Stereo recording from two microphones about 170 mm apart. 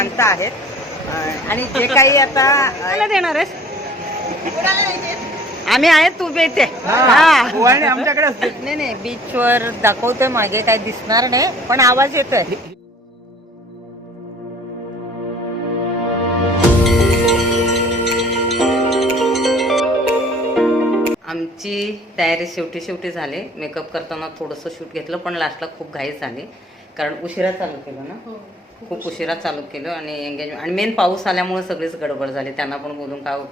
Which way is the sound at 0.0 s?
15° left (ahead or behind).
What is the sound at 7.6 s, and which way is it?
Speech, 15° right (ahead or behind).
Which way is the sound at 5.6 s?
Centre (ahead or behind).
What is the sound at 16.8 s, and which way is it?
Music, centre (ahead or behind).